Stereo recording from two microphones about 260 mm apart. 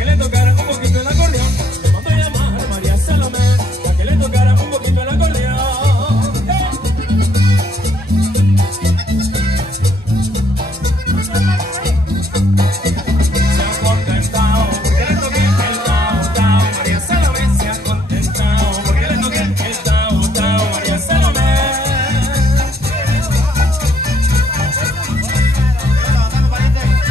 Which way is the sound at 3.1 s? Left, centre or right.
Right.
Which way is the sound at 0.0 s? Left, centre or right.
Right.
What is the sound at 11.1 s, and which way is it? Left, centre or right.
Music, right.